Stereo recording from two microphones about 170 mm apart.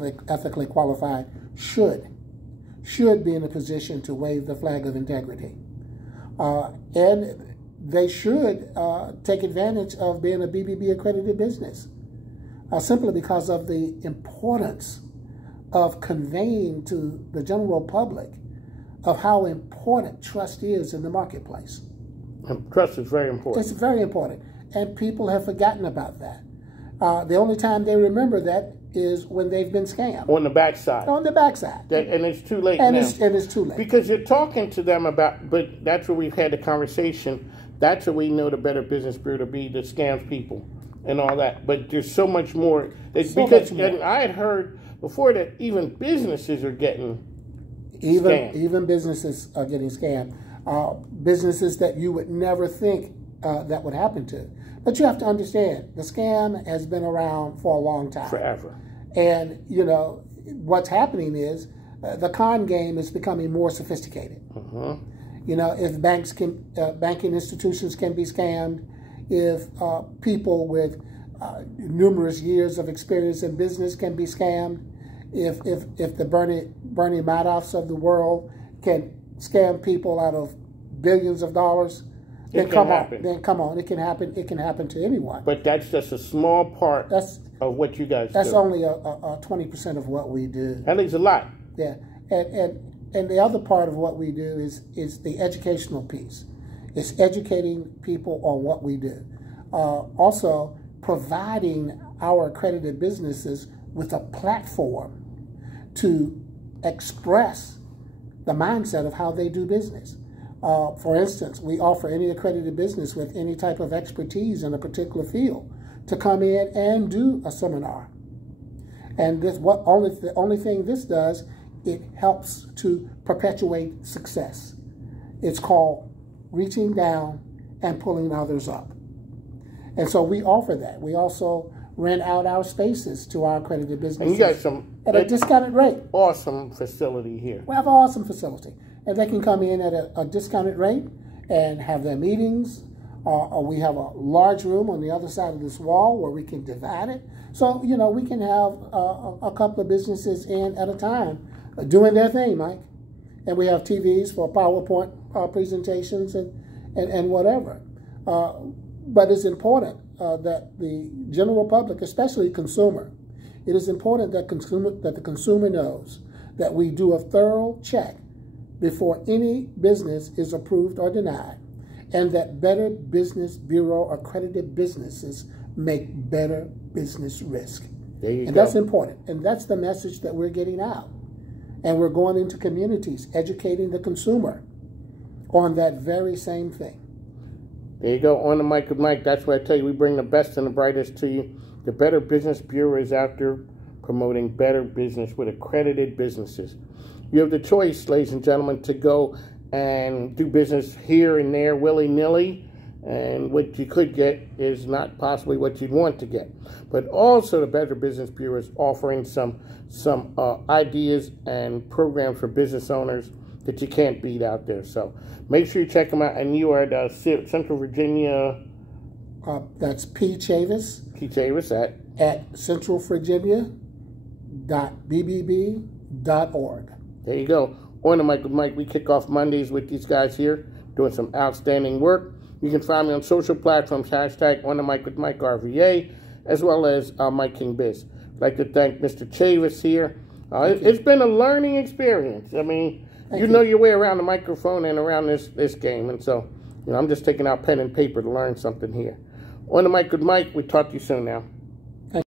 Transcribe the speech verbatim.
ethically qualified should, should be in a position to wave the flag of integrity. Uh, and they should uh, take advantage of being a B B B accredited business, uh, simply because of the importance of conveying to the general public of how important trust is in the marketplace. Trust is very important. It's very important. And people have forgotten about that. Uh, the only time they remember that is when they've been scammed. On the backside. On the backside. That, and it's too late and now. It's, and it's too late. Because you're talking to them about, but that's where we've had the conversation. That's what we know the Better Business Bureau to be, that scams people and all that. But there's so much more. It's so because much more. And I had heard before that even businesses are getting even, scammed. Even businesses are getting scammed. Uh, businesses that you would never think uh, that would happen to. But you have to understand, the scam has been around for a long time. Forever. And, you know, what's happening is uh, the con game is becoming more sophisticated. Uh-huh. You know, if banks can, uh, banking institutions can be scammed, if uh, people with uh, numerous years of experience in business can be scammed, if, if, if the Bernie, Bernie Madoffs of the world can scam people out of billions of dollars, then come happen. on. Then come on. It can happen. It can happen to anyone. But that's just a small part that's, of what you guys that's do. That's only a, a, a twenty percent of what we do. That leaves a lot. Yeah. And, and, and the other part of what we do is, is the educational piece. It's educating people on what we do. Uh, also, providing our accredited businesses with a platform to express the mindset of how they do business. Uh, for instance, we offer any accredited business with any type of expertise in a particular field to come in and do a seminar. And this, what only the only thing this does, it helps to perpetuate success. It's called reaching down and pulling others up. And so we offer that. We also rent out our spaces to our accredited businesses. And you got some at a discounted rate. Awesome facility here. We have an awesome facility. And they can come in at a, a discounted rate and have their meetings. Uh, or we have a large room on the other side of this wall where we can divide it. So, you know, we can have uh, a couple of businesses in at a time uh, doing their thing, Mike. And we have T Vs for PowerPoint uh, presentations and, and, and whatever. Uh, but it's important uh, that the general public, especially consumer, it is important that, consumer, that the consumer knows that we do a thorough check before any business is approved or denied, and that Better Business Bureau accredited businesses make better business risk. There you and go. That's important. And that's the message that we're getting out. And we're going into communities, educating the consumer on that very same thing. There you go. On the mic with Mike. That's why I tell you, we bring the best and the brightest to you. The Better Business Bureau is out there promoting better business with accredited businesses. You have the choice, ladies and gentlemen, to go and do business here and there willy-nilly, and what you could get is not possibly what you'd want to get. But also the Better Business Bureau is offering some, some uh, ideas and programs for business owners that you can't beat out there. So make sure you check them out. And you are at uh, Central Virginia. Uh, that's P. Chavis. P. Chavis at? At central virginia dot b b b dot org. There you go. On the mic with Mike, we kick off Mondays with these guys here doing some outstanding work. You can find me on social platforms, hashtag On the Mic with Mike R V A, as well as uh, Mike King Biz. I'd like to thank Mister Chavis here. Uh, it, it's been a learning experience. I mean, you, you know your way around the microphone and around this, this game. And so, you know, I'm just taking out pen and paper to learn something here. On the Mic with Mike, we'll talk to you soon now.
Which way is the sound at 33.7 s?
20° left (ahead or behind).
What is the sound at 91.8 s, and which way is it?
A woman's voice, 25° right (ahead or behind).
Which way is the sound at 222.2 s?
25° right (ahead or behind).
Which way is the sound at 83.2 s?
25° right (ahead or behind).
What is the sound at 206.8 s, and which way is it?
Speech, 20° left (ahead or behind).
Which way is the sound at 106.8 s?
25° right (ahead or behind).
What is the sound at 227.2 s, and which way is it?
Speech, 25° left (ahead or behind).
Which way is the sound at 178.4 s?
25° right (ahead or behind).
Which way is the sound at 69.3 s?
25° right (ahead or behind).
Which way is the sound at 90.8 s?
20° left (ahead or behind).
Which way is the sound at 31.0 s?
25° right (ahead or behind).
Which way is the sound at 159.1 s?
25° right (ahead or behind).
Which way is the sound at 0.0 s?
25° right (ahead or behind).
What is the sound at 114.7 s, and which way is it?
Speech, 25° right (ahead or behind).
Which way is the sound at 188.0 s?
25° left (ahead or behind).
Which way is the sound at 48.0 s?
25° right (ahead or behind).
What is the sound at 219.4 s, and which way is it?
A woman's voice, 25° right (ahead or behind).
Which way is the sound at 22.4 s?
20° left (ahead or behind).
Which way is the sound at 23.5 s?
25° right (ahead or behind).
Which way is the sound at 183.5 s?
25° right (ahead or behind).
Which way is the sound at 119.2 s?
25° right (ahead or behind).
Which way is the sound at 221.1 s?
20° left (ahead or behind).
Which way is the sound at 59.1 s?
25° right (ahead or behind).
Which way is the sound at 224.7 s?
25° right (ahead or behind).